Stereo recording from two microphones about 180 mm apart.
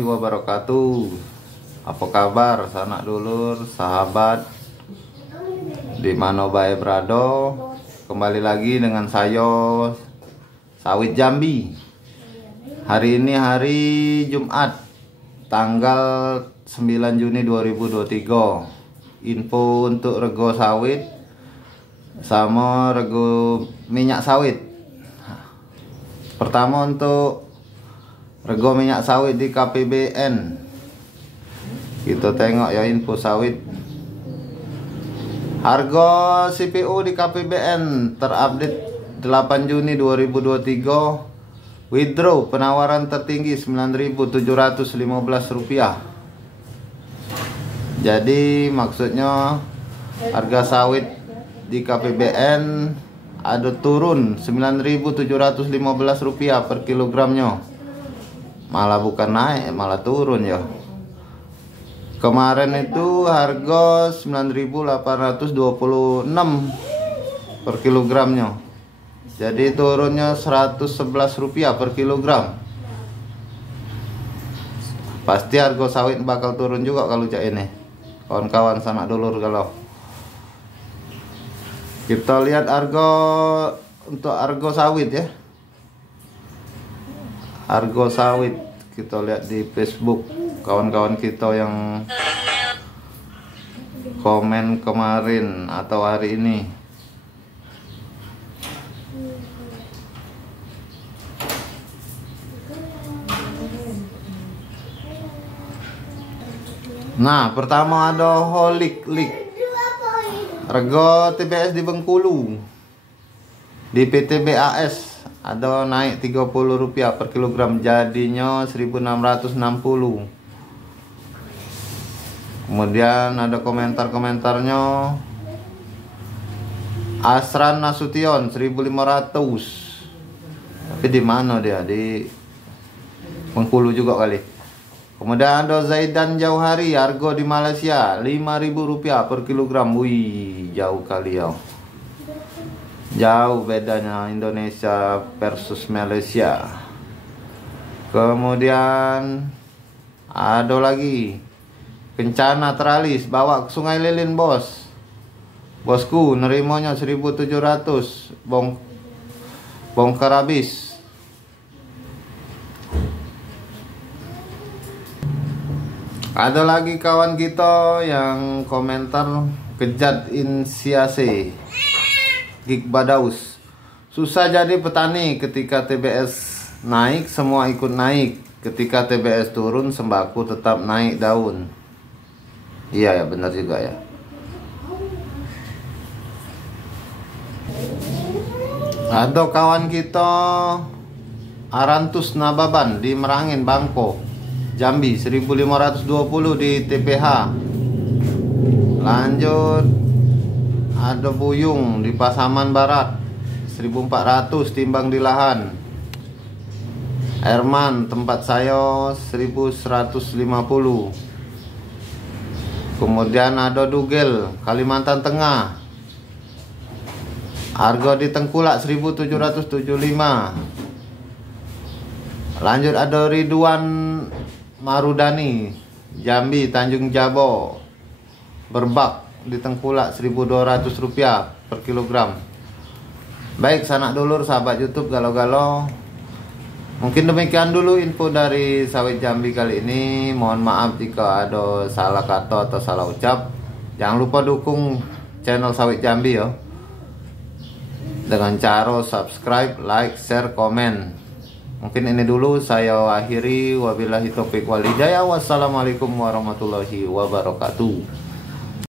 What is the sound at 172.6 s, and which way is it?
Speech, 5° left (ahead or behind).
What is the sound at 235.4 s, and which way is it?
Speech, 10° left (ahead or behind).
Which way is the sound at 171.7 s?
55° right (ahead or behind).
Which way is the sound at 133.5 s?
5° left (ahead or behind).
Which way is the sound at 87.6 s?
5° left (ahead or behind).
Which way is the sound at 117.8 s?
5° left (ahead or behind).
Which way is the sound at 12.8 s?
5° left (ahead or behind).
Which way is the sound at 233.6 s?
10° left (ahead or behind).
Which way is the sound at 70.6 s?
5° left (ahead or behind).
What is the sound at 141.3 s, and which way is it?
A man's voice, 5° left (ahead or behind).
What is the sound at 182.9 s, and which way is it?
Speech, 5° left (ahead or behind).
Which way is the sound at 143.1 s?
5° left (ahead or behind).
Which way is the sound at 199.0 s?
5° left (ahead or behind).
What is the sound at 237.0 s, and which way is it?
Speech, 10° left (ahead or behind).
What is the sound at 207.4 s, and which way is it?
Speech, 5° left (ahead or behind).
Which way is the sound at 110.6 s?
5° left (ahead or behind).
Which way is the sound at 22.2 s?
5° left (ahead or behind).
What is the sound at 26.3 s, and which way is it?
Speech, 5° left (ahead or behind).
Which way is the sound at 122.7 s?
5° left (ahead or behind).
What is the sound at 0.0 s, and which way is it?
Speech, 5° left (ahead or behind).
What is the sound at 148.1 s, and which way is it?
A man's voice, 5° left (ahead or behind).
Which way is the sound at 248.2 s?
10° left (ahead or behind).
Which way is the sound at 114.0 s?
5° left (ahead or behind).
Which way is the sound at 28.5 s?
5° left (ahead or behind).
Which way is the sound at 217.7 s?
5° left (ahead or behind).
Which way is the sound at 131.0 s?
5° left (ahead or behind).